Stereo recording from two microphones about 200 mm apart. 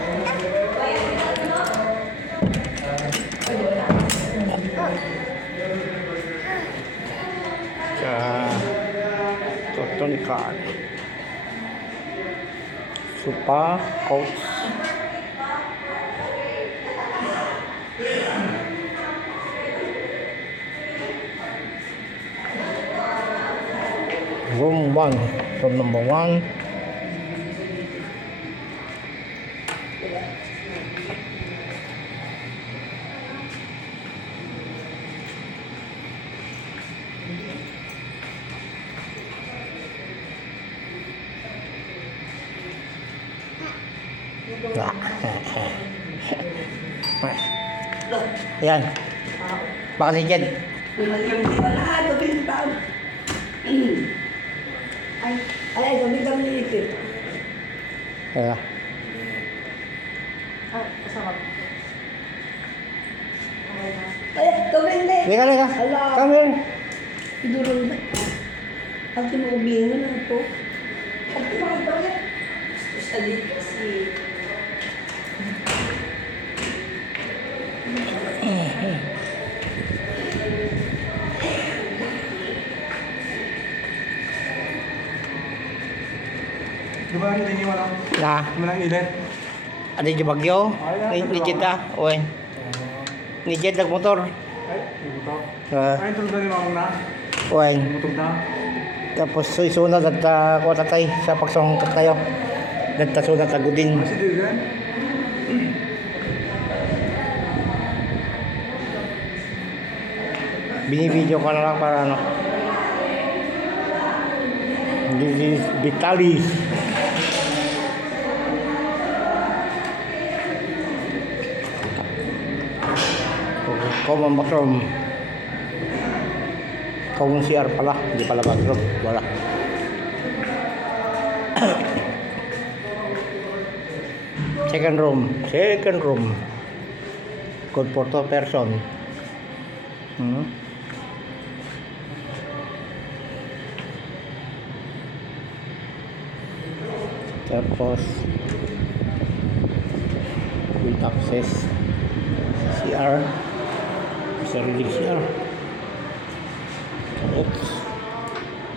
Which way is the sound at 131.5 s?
10° right (ahead or behind).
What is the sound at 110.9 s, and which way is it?
Speech, 5° right (ahead or behind).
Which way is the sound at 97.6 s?
15° right (ahead or behind).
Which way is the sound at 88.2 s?
5° right (ahead or behind).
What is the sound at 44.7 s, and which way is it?
Music, 15° right (ahead or behind).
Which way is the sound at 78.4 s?
25° right (ahead or behind).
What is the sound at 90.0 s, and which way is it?
Speech, centre (ahead or behind).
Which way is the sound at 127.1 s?
20° right (ahead or behind).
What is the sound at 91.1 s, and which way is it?
Speech, 5° left (ahead or behind).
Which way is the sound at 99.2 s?
15° right (ahead or behind).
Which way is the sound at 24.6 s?
25° right (ahead or behind).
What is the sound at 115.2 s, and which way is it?
Speech, 10° right (ahead or behind).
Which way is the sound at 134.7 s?
5° right (ahead or behind).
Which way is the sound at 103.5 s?
35° right (ahead or behind).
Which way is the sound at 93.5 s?
Centre (ahead or behind).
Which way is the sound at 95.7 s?
10° right (ahead or behind).